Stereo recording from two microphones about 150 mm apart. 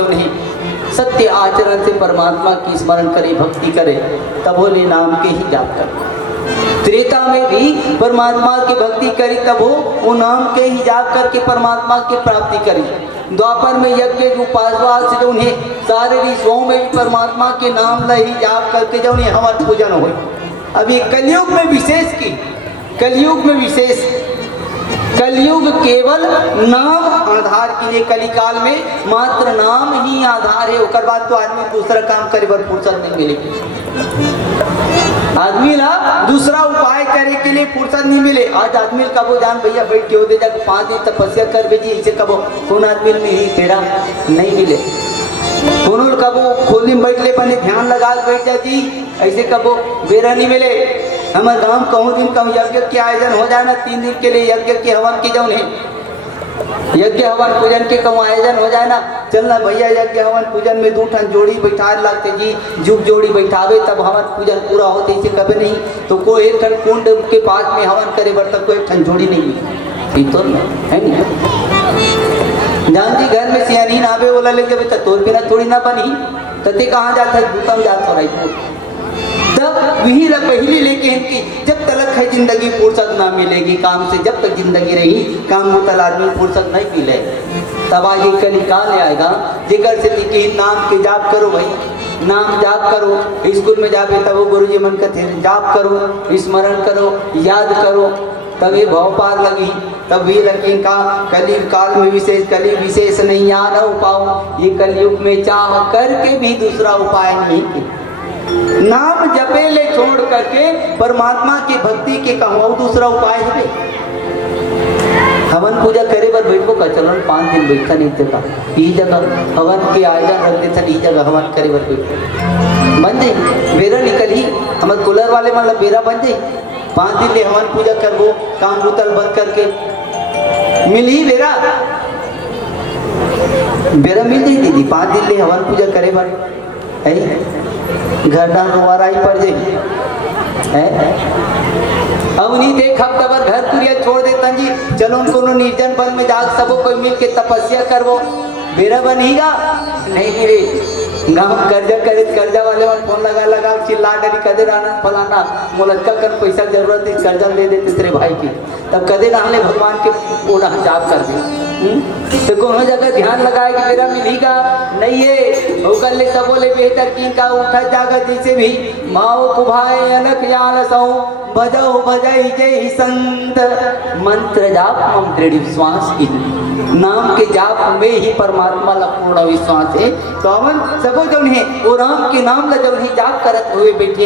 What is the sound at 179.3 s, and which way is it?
A woman's voice, 25° left (ahead or behind).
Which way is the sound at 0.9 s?
25° left (ahead or behind).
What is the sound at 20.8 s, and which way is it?
A man's voice, 25° left (ahead or behind).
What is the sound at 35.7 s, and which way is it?
A man's voice, 25° left (ahead or behind).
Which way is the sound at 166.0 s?
25° left (ahead or behind).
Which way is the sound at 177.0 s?
25° left (ahead or behind).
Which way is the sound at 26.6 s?
25° left (ahead or behind).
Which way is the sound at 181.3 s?
25° left (ahead or behind).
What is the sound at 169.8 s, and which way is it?
A woman's voice, 25° left (ahead or behind).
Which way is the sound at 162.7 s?
25° left (ahead or behind).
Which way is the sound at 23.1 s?
25° left (ahead or behind).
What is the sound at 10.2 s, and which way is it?
A man's voice, 25° left (ahead or behind).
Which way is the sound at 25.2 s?
25° left (ahead or behind).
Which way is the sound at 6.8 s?
25° left (ahead or behind).